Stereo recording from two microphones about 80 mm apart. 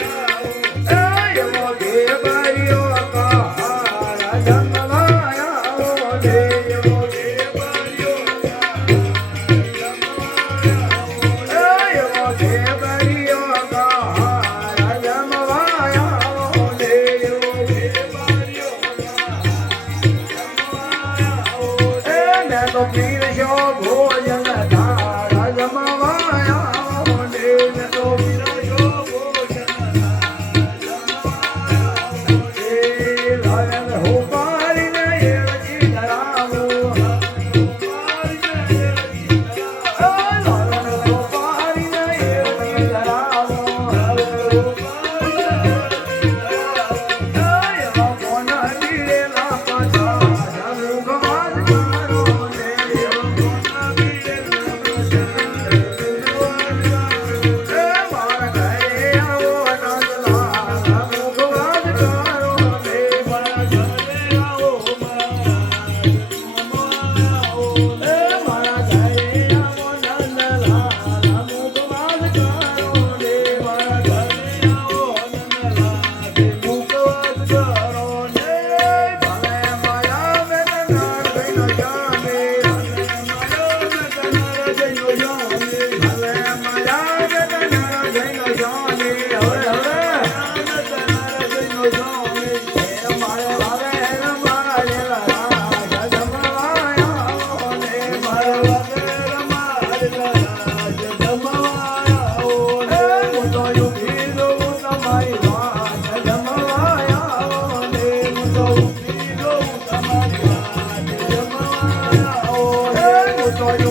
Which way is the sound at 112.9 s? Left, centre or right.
Left.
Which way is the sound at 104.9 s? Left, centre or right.
Centre.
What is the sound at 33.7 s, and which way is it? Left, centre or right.
Music, left.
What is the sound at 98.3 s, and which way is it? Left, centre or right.
Music, left.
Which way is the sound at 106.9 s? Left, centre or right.
Left.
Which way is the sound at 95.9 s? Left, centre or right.
Centre.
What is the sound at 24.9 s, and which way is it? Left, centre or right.
Music, left.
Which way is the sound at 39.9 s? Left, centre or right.
Left.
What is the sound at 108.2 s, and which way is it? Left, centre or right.
Music, left.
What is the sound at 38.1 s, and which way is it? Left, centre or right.
Music, left.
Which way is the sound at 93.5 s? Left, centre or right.
Centre.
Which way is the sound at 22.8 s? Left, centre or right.
Centre.